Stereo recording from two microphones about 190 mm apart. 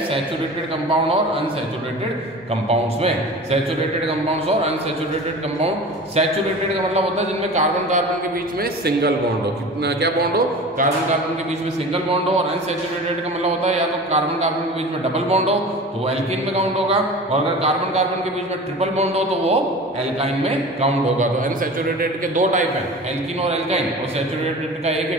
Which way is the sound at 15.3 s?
35° right (ahead or behind).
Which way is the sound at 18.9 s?
35° right (ahead or behind).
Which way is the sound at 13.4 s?
35° right (ahead or behind).